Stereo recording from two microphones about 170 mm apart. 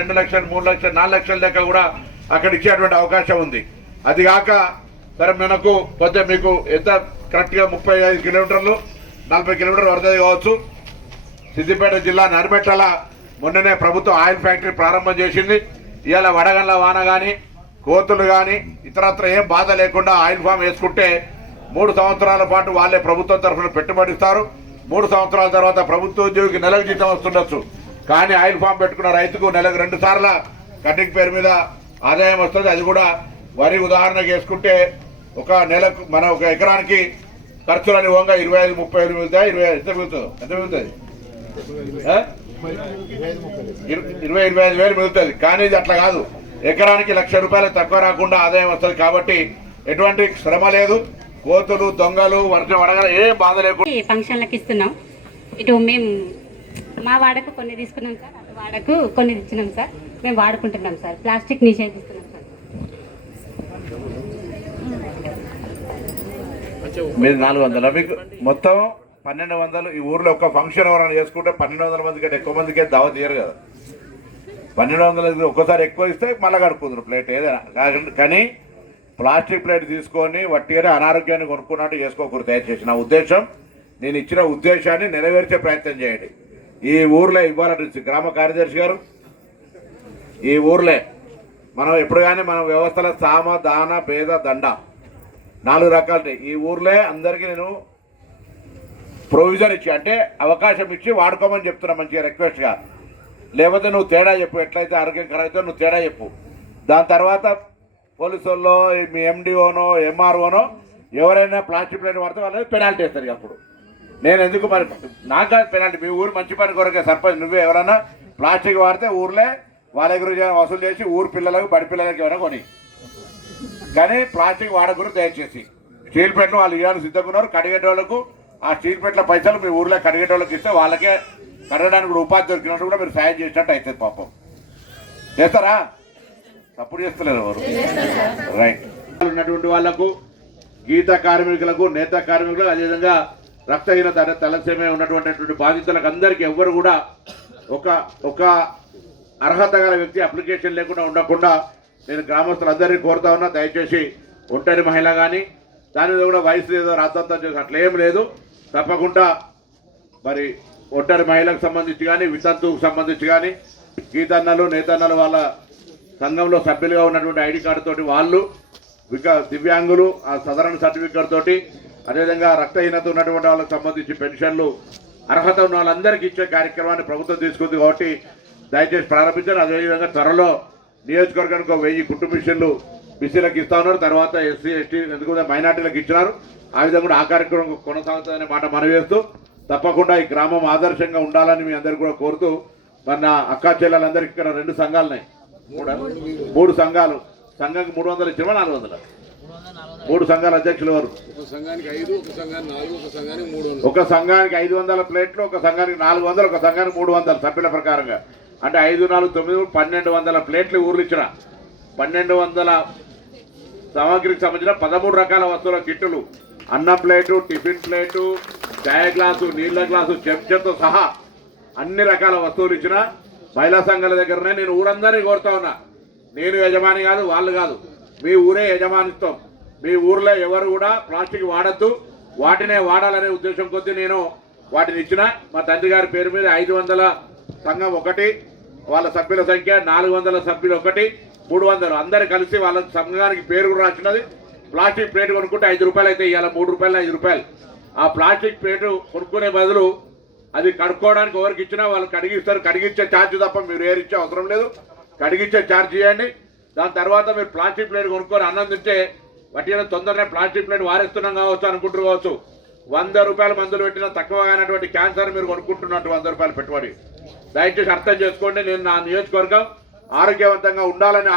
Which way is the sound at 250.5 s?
70° left (ahead or behind).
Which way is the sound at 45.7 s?
40° left (ahead or behind).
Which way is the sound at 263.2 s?
65° left (ahead or behind).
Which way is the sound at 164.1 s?
55° left (ahead or behind).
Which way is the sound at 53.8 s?
50° left (ahead or behind).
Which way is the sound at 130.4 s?
45° left (ahead or behind).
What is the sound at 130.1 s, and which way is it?
A man's voice, 30° left (ahead or behind).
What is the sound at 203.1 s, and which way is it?
Speech, 90° left.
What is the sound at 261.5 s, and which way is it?
A man's voice, 65° left (ahead or behind).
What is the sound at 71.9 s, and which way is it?
A man's voice, 40° left (ahead or behind).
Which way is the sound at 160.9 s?
55° left (ahead or behind).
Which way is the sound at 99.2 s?
40° left (ahead or behind).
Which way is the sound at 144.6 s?
55° left (ahead or behind).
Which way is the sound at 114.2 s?
40° left (ahead or behind).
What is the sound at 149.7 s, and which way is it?
A man's voice, 55° left (ahead or behind).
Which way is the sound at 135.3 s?
45° left (ahead or behind).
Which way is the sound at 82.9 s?
55° left (ahead or behind).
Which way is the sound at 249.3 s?
45° left (ahead or behind).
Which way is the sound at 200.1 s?
55° left (ahead or behind).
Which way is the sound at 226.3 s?
50° left (ahead or behind).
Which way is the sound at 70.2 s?
60° left (ahead or behind).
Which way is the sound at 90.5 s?
45° left (ahead or behind).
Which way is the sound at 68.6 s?
55° left (ahead or behind).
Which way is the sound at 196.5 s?
55° left (ahead or behind).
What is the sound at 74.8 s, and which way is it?
A man's voice, 40° left (ahead or behind).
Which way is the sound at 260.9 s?
90° left.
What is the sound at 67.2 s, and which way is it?
A woman's voice, 45° left (ahead or behind).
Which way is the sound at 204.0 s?
55° left (ahead or behind).